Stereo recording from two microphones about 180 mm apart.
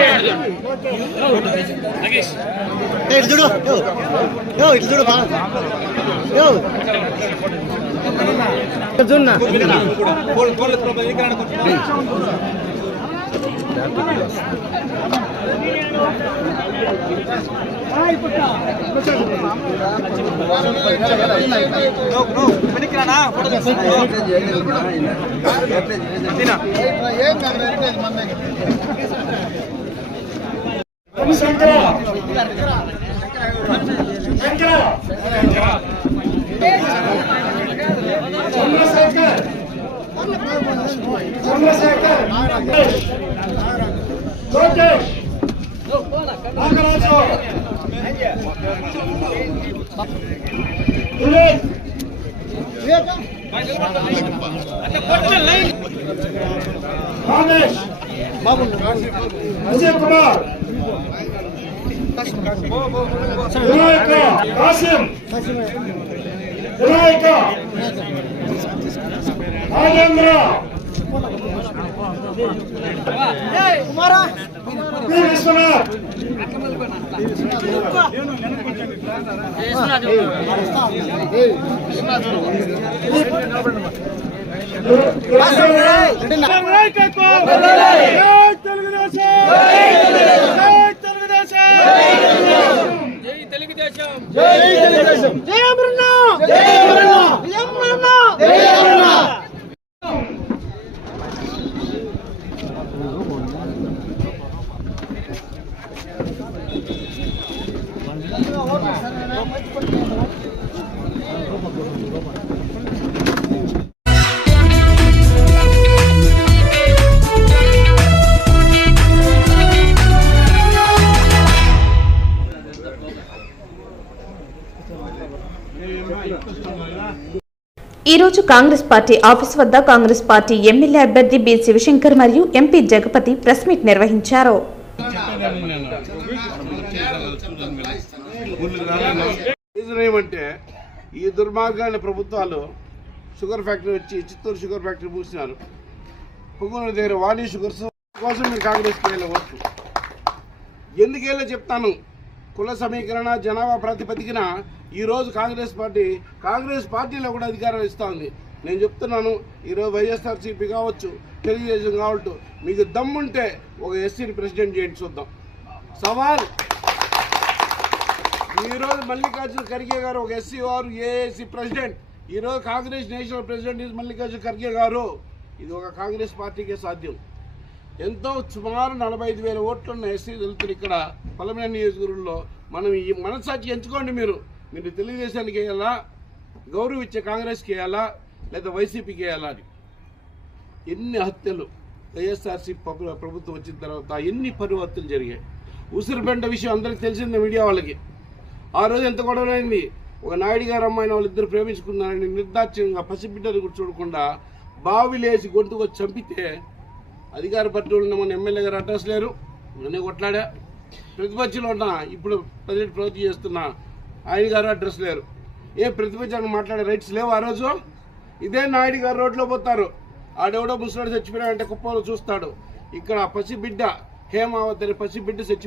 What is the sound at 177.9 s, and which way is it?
A man's voice, centre (ahead or behind).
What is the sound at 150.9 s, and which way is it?
A man's voice, centre (ahead or behind).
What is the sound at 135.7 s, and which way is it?
A man's voice, 65° right (ahead or behind).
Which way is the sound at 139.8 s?
5° right (ahead or behind).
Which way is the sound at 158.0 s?
Centre (ahead or behind).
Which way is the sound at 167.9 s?
10° left (ahead or behind).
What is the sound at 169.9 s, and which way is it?
A man's voice, 5° right (ahead or behind).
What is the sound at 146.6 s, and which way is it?
A man's voice, centre (ahead or behind).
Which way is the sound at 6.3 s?
55° right (ahead or behind).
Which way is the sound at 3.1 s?
45° right (ahead or behind).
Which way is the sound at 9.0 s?
45° left (ahead or behind).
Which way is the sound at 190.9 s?
5° right (ahead or behind).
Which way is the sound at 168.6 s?
5° right (ahead or behind).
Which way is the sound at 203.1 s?
5° right (ahead or behind).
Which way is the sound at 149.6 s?
15° left (ahead or behind).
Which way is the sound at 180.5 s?
Centre (ahead or behind).